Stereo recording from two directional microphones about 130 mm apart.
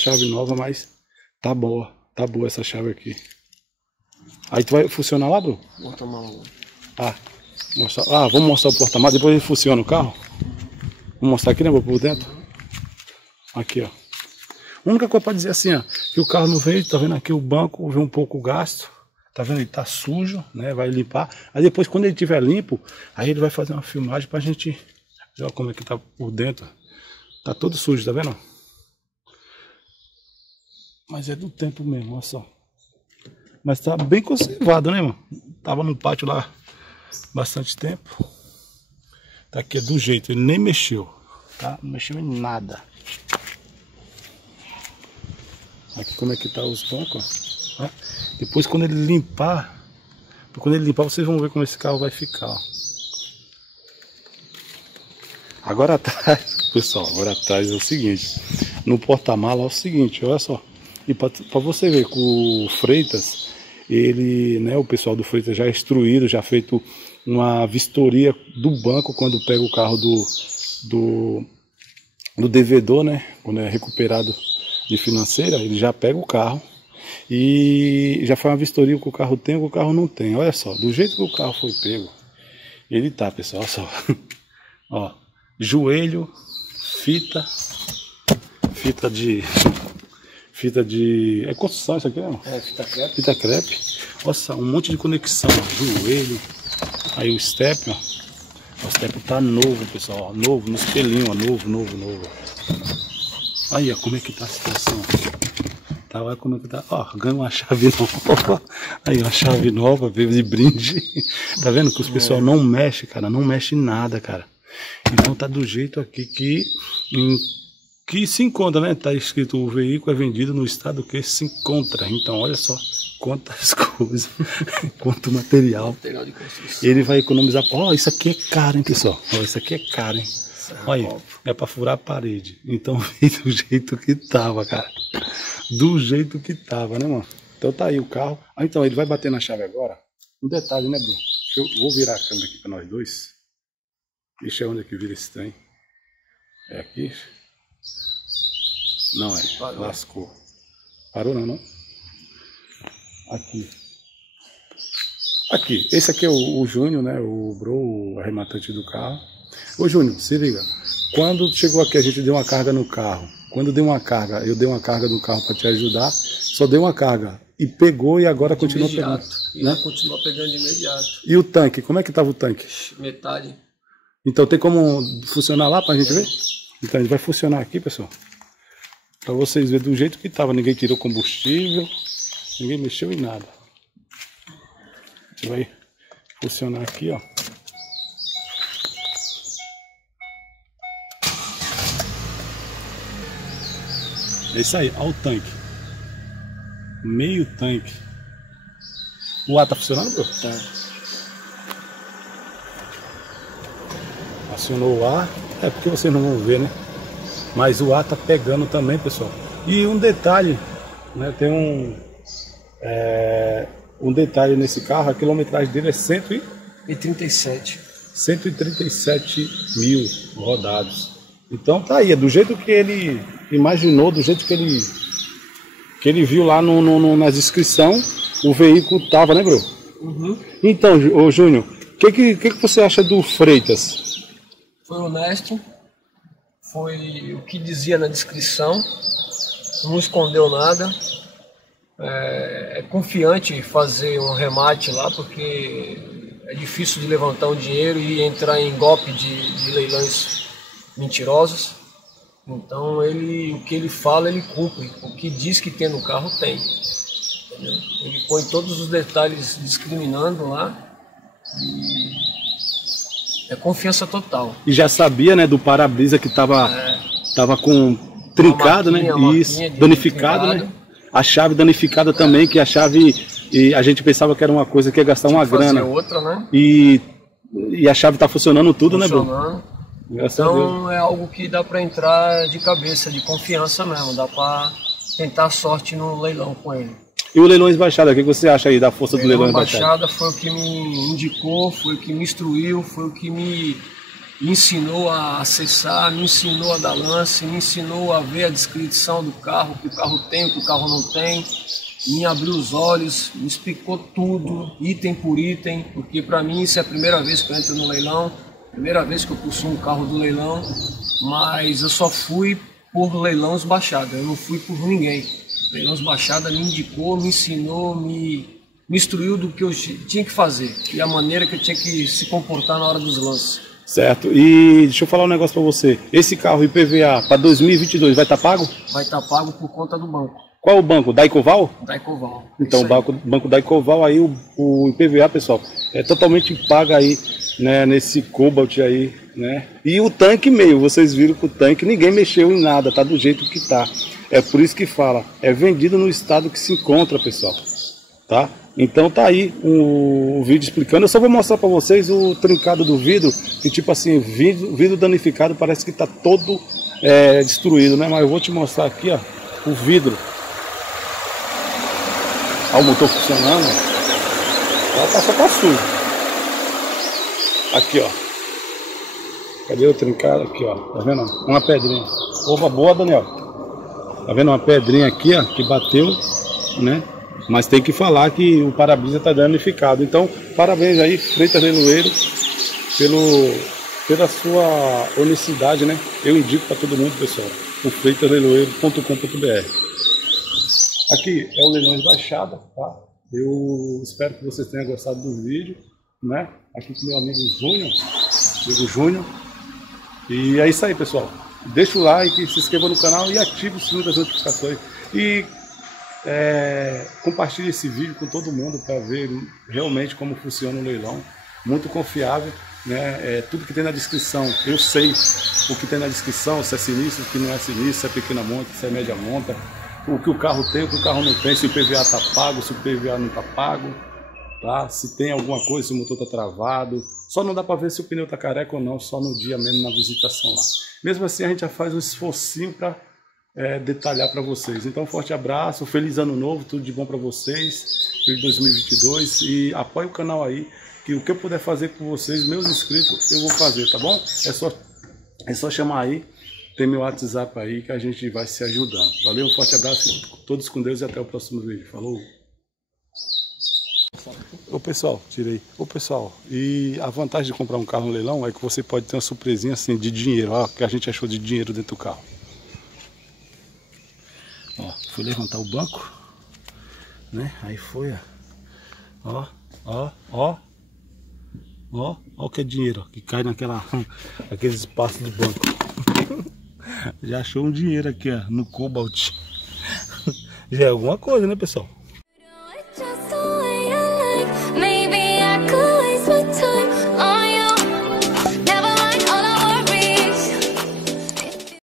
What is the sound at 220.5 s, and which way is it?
A man's voice, 20° right (ahead or behind).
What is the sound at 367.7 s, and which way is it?
Speech, centre (ahead or behind).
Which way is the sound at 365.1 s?
25° right (ahead or behind).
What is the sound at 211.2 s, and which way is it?
Speech, 25° right (ahead or behind).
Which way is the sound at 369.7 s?
5° left (ahead or behind).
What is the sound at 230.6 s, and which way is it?
Speech, 15° right (ahead or behind).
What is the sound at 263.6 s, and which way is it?
Speech, 10° left (ahead or behind).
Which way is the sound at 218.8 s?
10° right (ahead or behind).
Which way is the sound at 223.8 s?
25° left (ahead or behind).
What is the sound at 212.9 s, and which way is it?
A man's voice, 15° right (ahead or behind).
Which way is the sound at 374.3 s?
Centre (ahead or behind).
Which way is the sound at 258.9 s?
15° left (ahead or behind).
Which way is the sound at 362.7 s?
15° left (ahead or behind).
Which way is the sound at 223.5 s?
10° left (ahead or behind).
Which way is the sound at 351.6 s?
10° left (ahead or behind).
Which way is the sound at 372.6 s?
10° right (ahead or behind).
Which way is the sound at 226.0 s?
5° left (ahead or behind).